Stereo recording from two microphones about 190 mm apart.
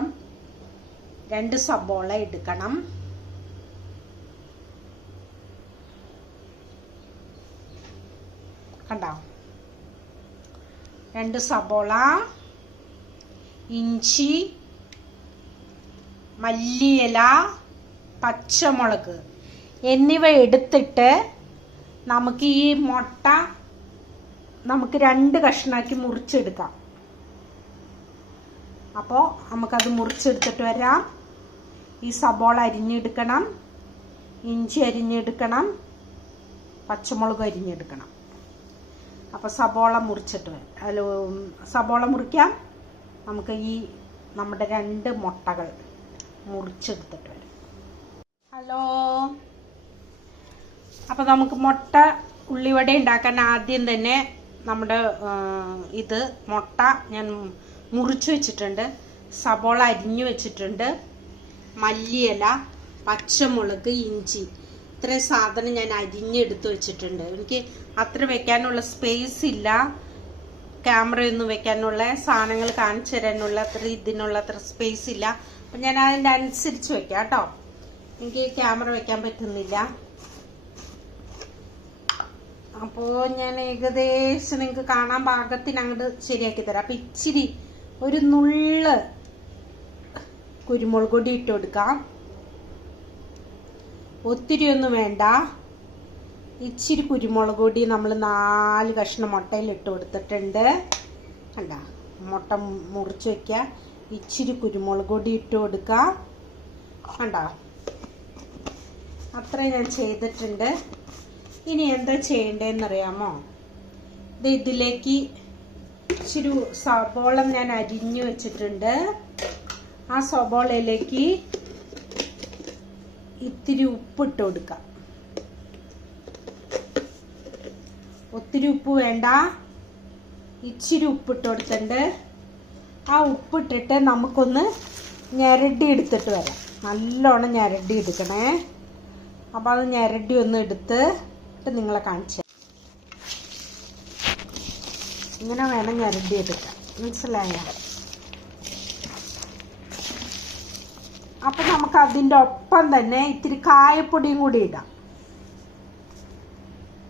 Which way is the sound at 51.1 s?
5° right (ahead or behind).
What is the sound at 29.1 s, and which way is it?
A woman's voice, 15° left (ahead or behind).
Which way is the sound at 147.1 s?
15° left (ahead or behind).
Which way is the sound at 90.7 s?
20° left (ahead or behind).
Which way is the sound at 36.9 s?
10° left (ahead or behind).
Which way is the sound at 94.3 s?
25° left (ahead or behind).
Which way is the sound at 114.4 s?
25° left (ahead or behind).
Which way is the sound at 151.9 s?
15° left (ahead or behind).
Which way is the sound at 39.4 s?
15° left (ahead or behind).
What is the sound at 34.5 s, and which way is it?
A woman's voice, 10° left (ahead or behind).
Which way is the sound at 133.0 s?
25° left (ahead or behind).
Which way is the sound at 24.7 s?
10° left (ahead or behind).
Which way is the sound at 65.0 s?
20° right (ahead or behind).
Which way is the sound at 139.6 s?
20° left (ahead or behind).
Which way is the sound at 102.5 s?
20° left (ahead or behind).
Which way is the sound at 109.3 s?
15° left (ahead or behind).